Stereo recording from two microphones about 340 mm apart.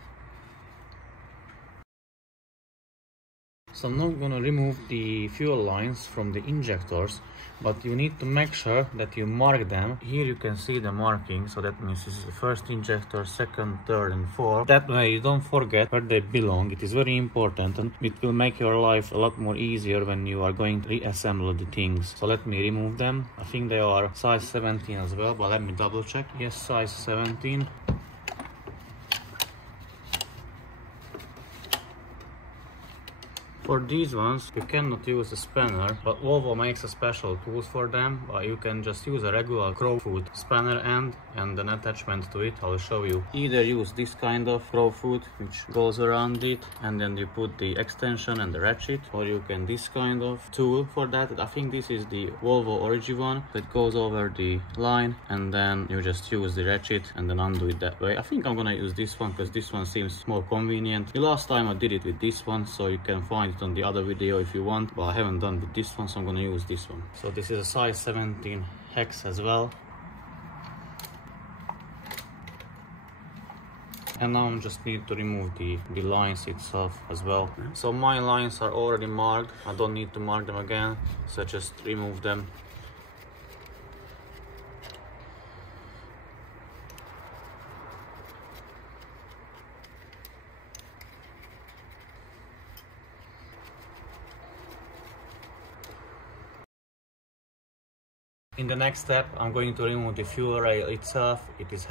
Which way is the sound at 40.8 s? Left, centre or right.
Right.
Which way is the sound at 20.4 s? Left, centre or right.
Right.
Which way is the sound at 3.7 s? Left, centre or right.
Right.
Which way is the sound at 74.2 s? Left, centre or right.
Right.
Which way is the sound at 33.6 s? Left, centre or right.
Centre.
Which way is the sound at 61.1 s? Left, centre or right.
Centre.